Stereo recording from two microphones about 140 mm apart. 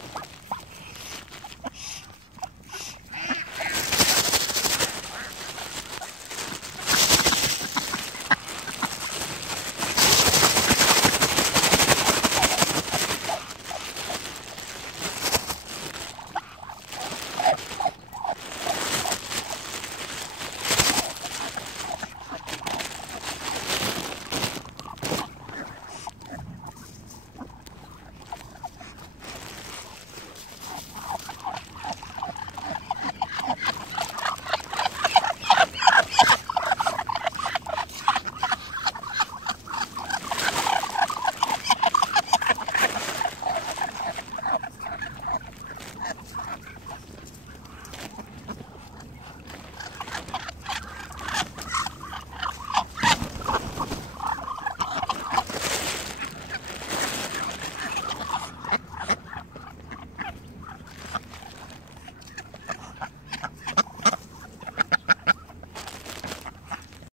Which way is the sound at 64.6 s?
90° right.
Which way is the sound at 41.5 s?
55° left (ahead or behind).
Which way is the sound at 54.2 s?
25° right (ahead or behind).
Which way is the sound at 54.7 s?
45° right (ahead or behind).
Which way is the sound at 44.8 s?
90° left.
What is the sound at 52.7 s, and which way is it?
Fowl, centre (ahead or behind).